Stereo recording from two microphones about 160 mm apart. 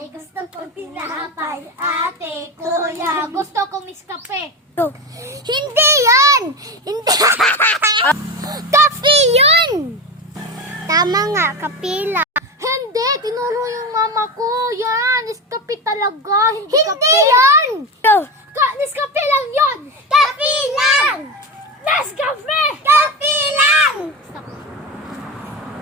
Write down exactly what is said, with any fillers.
Gusto kong tinapay, ate, kuya. Gusto kong Nescafe. Hindi yun! Hindi! Kape yun! Tama nga, kapila. Hindi! Tinuro yung mama ko. Yan! Nescafe talaga. Hindi, hindi kape. Yun! Ka Nescafe lang yun! Kape lang! Nescafe! Kape lang!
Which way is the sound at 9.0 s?
40° right (ahead or behind).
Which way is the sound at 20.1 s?
Centre (ahead or behind).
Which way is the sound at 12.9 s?
20° right (ahead or behind).